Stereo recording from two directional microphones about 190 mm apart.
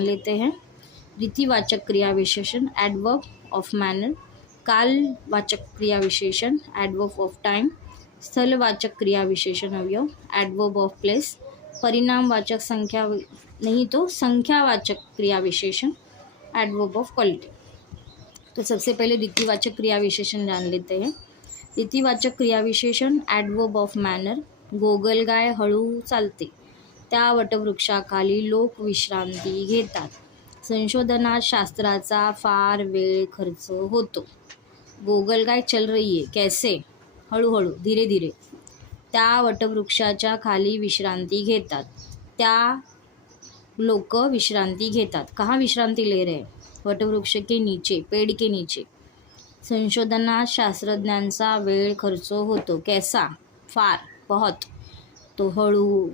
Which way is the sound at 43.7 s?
65° left (ahead or behind).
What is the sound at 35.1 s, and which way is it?
A woman's voice, 65° left (ahead or behind).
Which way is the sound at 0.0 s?
70° left (ahead or behind).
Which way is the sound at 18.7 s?
60° left (ahead or behind).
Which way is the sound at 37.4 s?
65° left (ahead or behind).